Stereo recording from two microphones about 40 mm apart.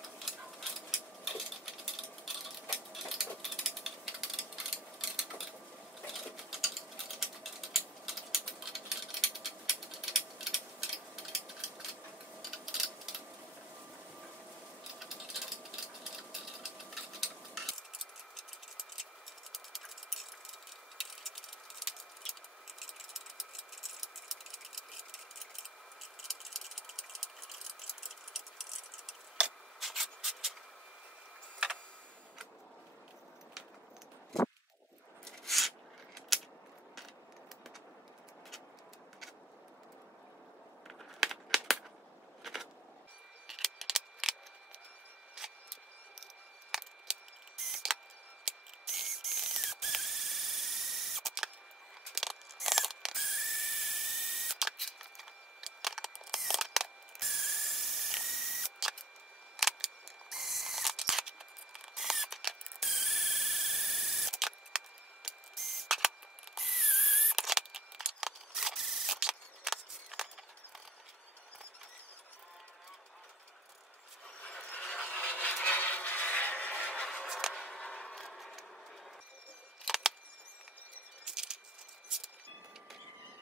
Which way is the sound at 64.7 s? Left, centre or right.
Right.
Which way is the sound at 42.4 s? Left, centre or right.
Centre.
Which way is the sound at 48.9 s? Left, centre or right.
Centre.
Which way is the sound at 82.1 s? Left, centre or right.
Centre.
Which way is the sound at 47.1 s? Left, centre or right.
Centre.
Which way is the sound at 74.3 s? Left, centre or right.
Left.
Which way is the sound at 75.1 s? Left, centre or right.
Left.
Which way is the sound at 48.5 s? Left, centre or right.
Centre.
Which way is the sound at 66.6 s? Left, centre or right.
Centre.